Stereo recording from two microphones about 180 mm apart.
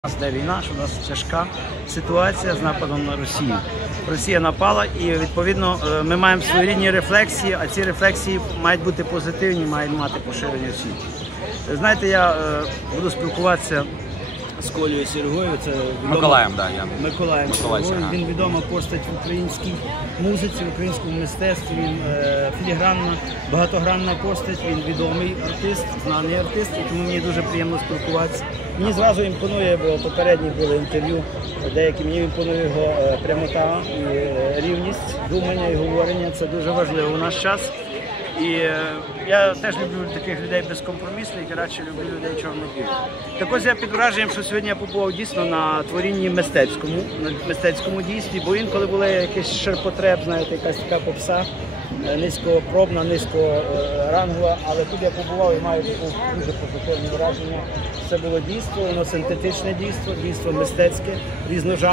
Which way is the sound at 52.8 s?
50° right (ahead or behind).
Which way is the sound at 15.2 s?
50° right (ahead or behind).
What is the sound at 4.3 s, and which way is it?
Speech, 5° left (ahead or behind).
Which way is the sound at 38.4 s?
5° left (ahead or behind).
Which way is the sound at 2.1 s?
10° left (ahead or behind).